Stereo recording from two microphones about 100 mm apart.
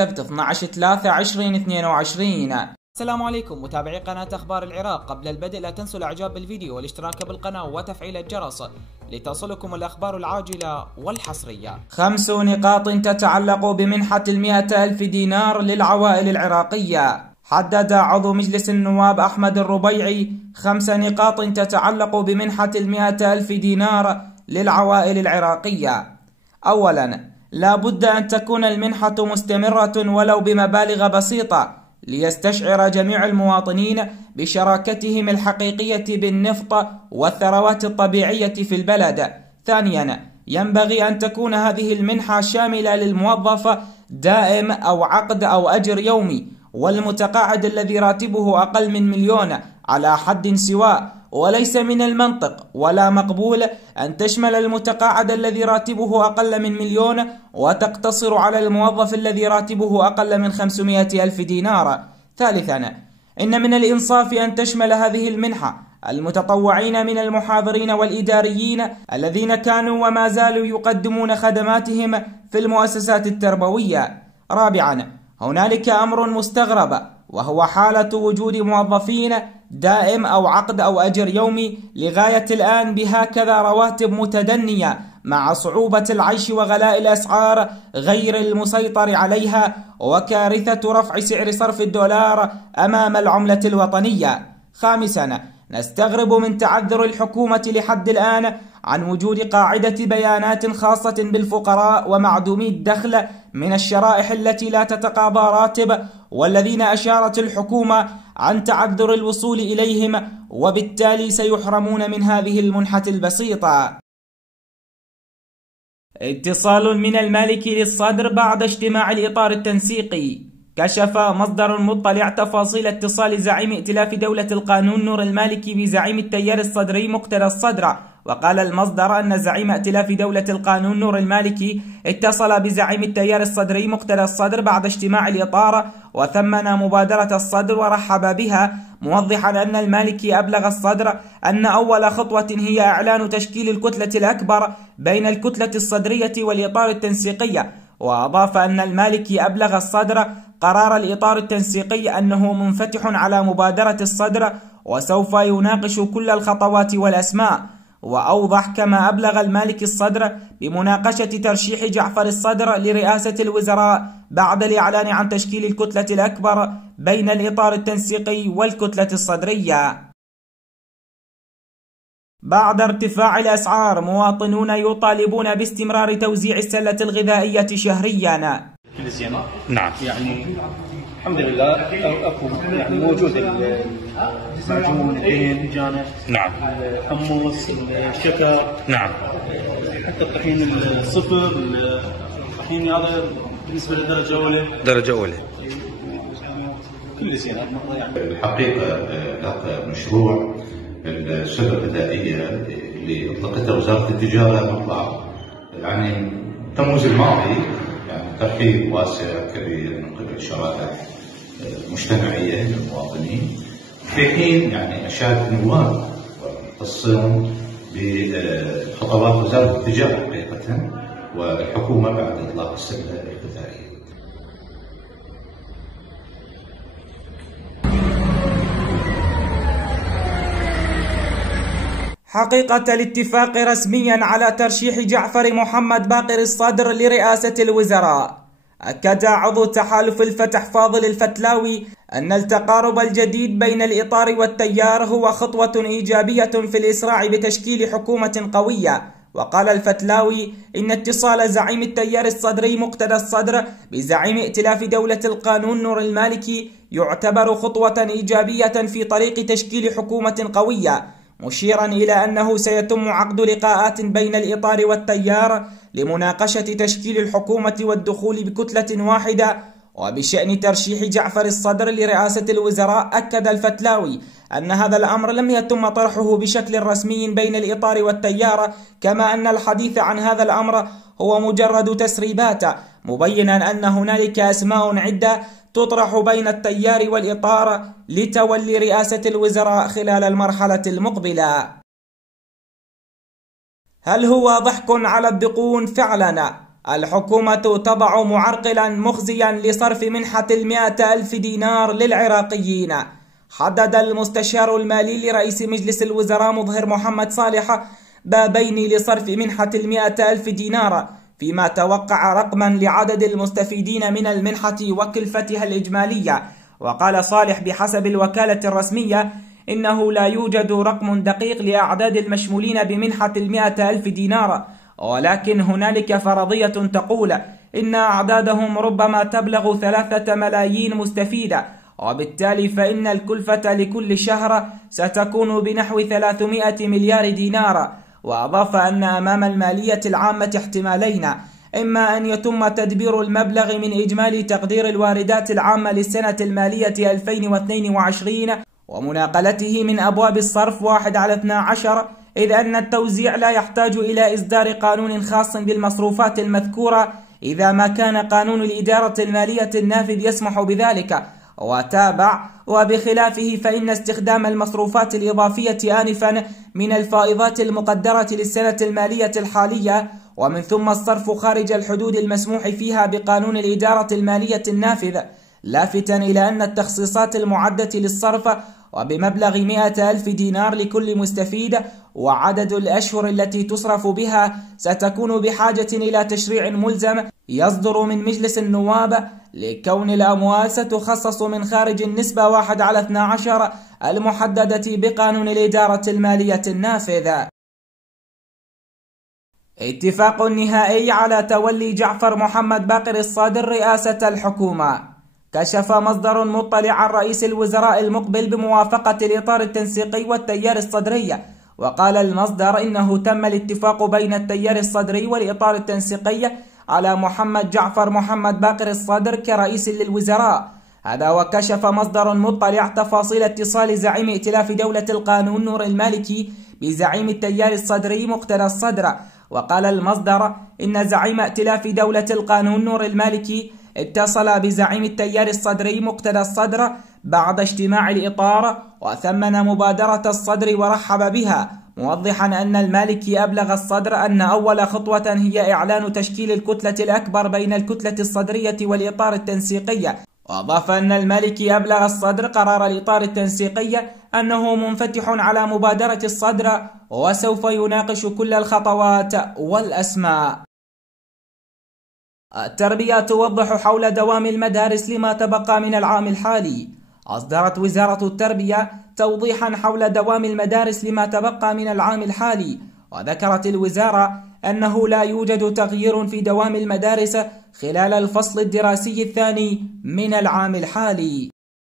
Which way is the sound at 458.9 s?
40° right (ahead or behind).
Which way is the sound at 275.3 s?
40° right (ahead or behind).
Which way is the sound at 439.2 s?
40° right (ahead or behind).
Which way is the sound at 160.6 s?
30° right (ahead or behind).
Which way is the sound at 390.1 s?
40° right (ahead or behind).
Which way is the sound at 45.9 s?
35° right (ahead or behind).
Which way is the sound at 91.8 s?
40° right (ahead or behind).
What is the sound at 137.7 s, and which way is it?
A man's voice, 25° right (ahead or behind).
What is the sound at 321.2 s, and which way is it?
A man's voice, 20° right (ahead or behind).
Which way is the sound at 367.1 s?
30° right (ahead or behind).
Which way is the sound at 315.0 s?
25° right (ahead or behind).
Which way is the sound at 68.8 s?
40° right (ahead or behind).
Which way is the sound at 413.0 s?
25° right (ahead or behind).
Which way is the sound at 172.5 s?
25° right (ahead or behind).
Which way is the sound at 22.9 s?
35° right (ahead or behind).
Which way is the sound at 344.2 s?
35° right (ahead or behind).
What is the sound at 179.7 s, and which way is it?
Speech, centre (ahead or behind).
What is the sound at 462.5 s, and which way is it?
A man's voice, 30° right (ahead or behind).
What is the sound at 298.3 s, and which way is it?
A man's voice, 35° right (ahead or behind).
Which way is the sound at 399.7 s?
30° right (ahead or behind).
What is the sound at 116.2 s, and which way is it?
A man's voice, 20° right (ahead or behind).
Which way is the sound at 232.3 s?
30° right (ahead or behind).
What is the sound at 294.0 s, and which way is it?
A man's voice, 35° right (ahead or behind).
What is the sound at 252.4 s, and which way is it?
Speech, 30° right (ahead or behind).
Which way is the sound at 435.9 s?
35° right (ahead or behind).